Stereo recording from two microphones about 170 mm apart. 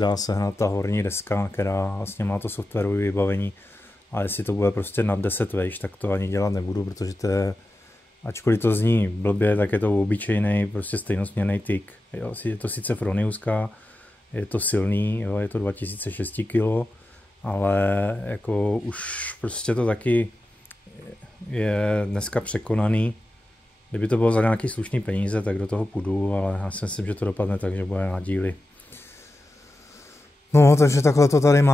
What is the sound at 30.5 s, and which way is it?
Speech, 15° left (ahead or behind).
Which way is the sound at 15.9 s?
10° left (ahead or behind).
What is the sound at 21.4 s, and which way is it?
Speech, 5° left (ahead or behind).